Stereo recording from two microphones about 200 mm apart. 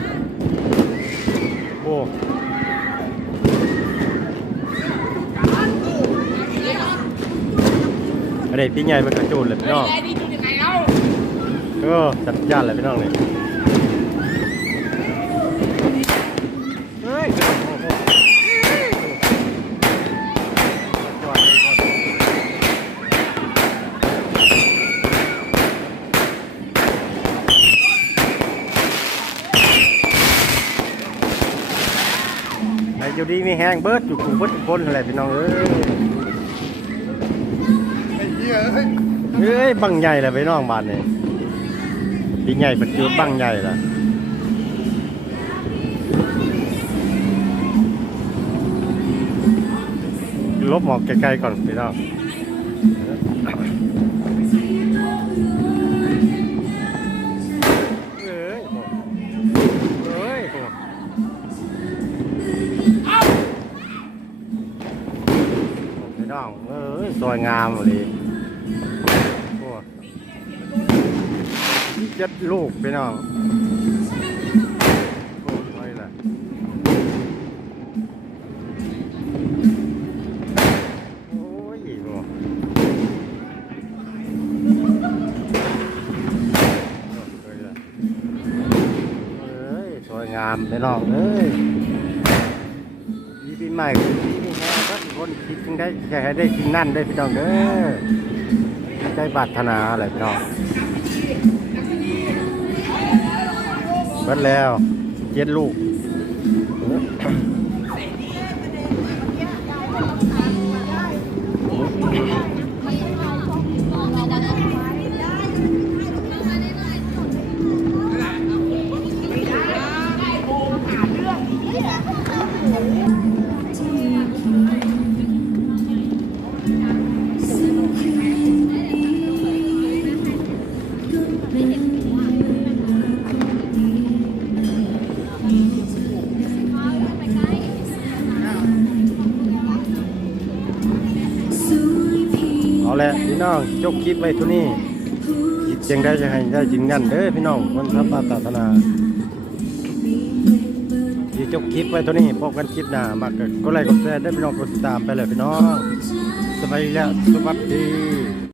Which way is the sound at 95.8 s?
10° left (ahead or behind).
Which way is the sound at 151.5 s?
Centre (ahead or behind).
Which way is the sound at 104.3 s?
10° left (ahead or behind).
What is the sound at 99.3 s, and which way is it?
Speech, 10° left (ahead or behind).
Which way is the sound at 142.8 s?
Centre (ahead or behind).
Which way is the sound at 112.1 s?
5° left (ahead or behind).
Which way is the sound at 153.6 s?
Centre (ahead or behind).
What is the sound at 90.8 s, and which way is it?
Speech, 10° left (ahead or behind).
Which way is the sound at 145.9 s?
Centre (ahead or behind).